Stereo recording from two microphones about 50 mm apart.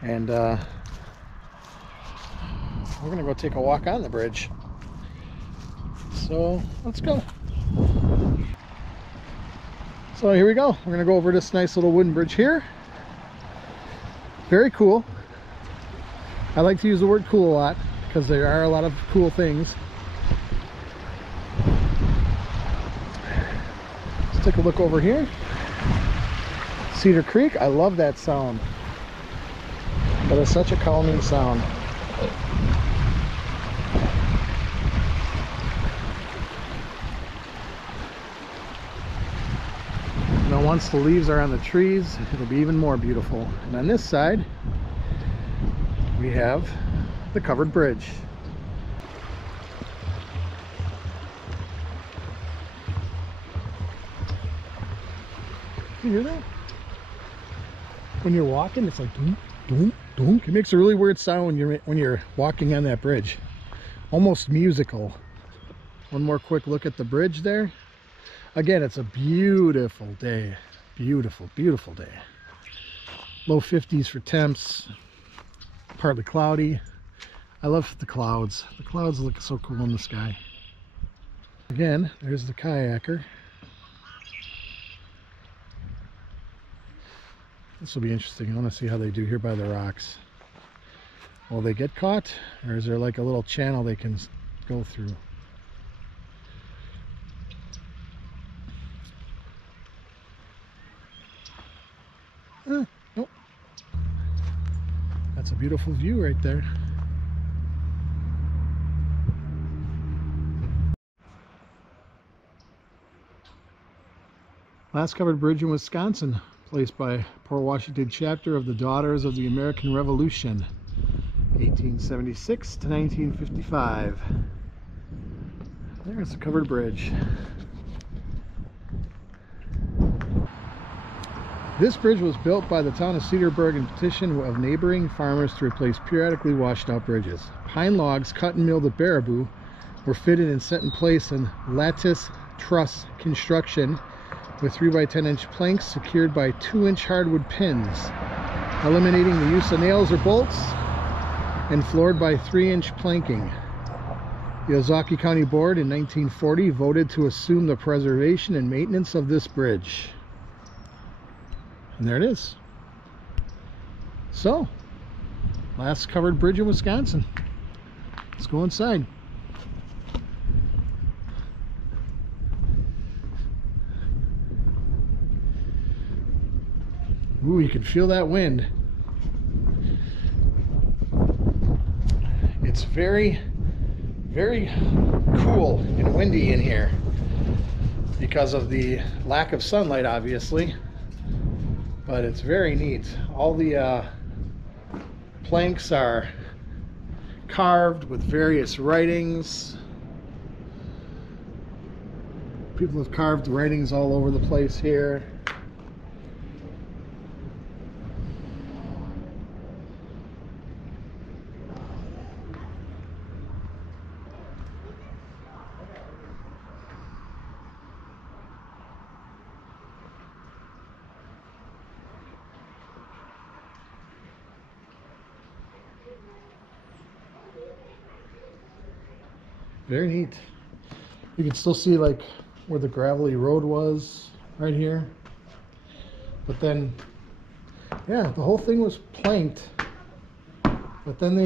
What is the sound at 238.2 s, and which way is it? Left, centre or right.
Speech, right.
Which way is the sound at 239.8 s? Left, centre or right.
Centre.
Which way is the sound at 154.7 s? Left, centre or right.
Centre.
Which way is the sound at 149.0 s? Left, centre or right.
Centre.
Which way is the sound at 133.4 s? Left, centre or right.
Centre.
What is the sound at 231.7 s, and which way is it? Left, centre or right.
Speech, left.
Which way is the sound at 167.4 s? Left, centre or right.
Centre.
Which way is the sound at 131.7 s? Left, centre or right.
Right.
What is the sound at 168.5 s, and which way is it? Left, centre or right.
Speech, centre.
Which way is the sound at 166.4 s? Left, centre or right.
Left.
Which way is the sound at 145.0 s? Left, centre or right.
Right.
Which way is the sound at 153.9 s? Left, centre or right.
Centre.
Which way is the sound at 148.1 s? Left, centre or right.
Centre.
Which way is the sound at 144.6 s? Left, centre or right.
Centre.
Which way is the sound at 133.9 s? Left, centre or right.
Right.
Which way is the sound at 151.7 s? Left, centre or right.
Centre.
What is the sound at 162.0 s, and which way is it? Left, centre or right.
Speech, left.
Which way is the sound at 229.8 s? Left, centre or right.
Left.